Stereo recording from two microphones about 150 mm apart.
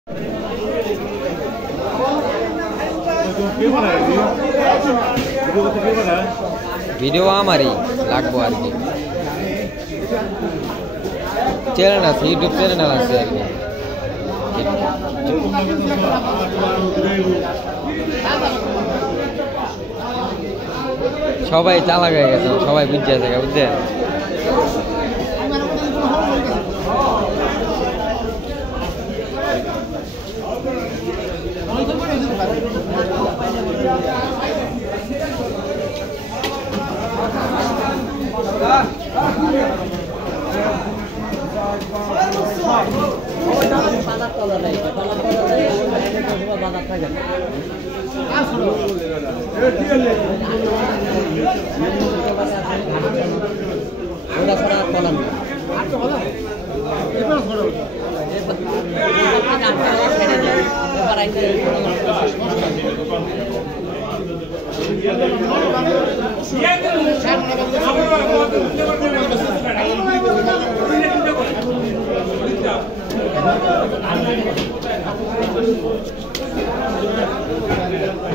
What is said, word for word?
video আমারই লাগবো আর কি চ্যানেল আছে ইউটিউব চ্যানেল আছে আর কি সবাই চালাক হয়ে গেছে সবাই বুঝছে আছে বুঝছেন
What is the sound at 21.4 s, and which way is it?
A man's voice, 20° left (ahead or behind).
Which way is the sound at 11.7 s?
20° left (ahead or behind).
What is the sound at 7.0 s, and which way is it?
Speech, 5° left (ahead or behind).